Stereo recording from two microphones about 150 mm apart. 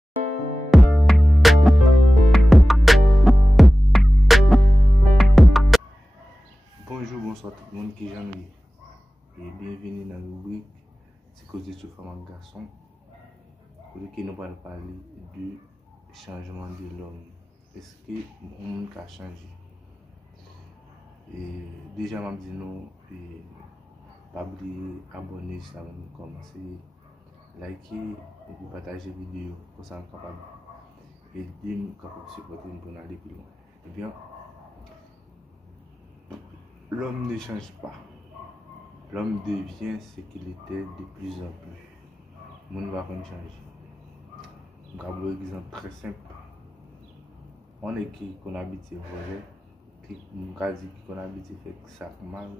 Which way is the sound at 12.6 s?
Centre (ahead or behind).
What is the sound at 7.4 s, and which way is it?
Speech, 15° right (ahead or behind).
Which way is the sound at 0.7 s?
Centre (ahead or behind).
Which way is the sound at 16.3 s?
15° right (ahead or behind).